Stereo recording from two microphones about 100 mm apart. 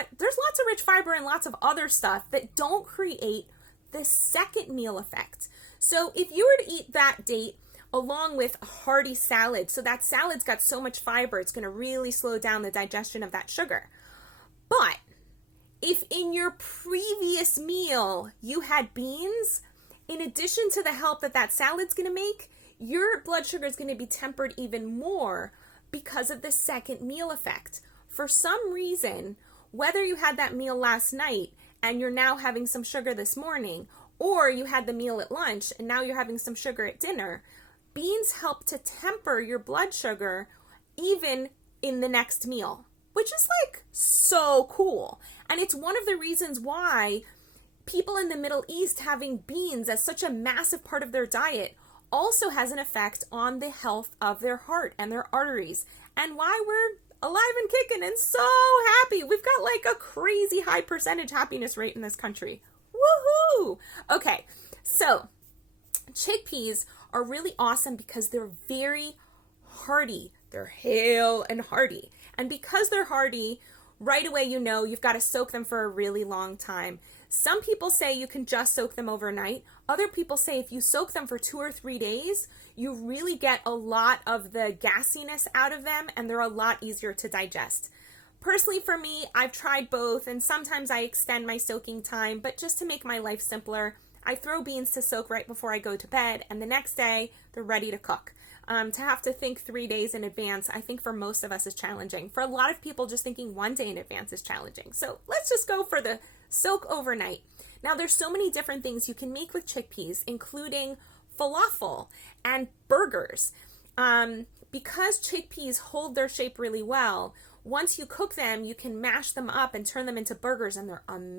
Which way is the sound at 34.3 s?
40° left (ahead or behind).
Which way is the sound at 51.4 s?
25° left (ahead or behind).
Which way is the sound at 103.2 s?
40° left (ahead or behind).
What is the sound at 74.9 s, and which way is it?
Speech, 40° left (ahead or behind).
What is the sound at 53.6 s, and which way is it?
Female singing, 45° left (ahead or behind).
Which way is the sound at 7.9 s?
35° left (ahead or behind).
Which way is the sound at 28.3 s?
45° left (ahead or behind).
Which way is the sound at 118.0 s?
20° left (ahead or behind).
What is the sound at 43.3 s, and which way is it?
Female singing, 50° left (ahead or behind).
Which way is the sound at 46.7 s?
50° left (ahead or behind).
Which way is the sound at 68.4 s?
40° left (ahead or behind).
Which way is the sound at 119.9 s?
35° left (ahead or behind).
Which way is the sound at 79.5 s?
30° left (ahead or behind).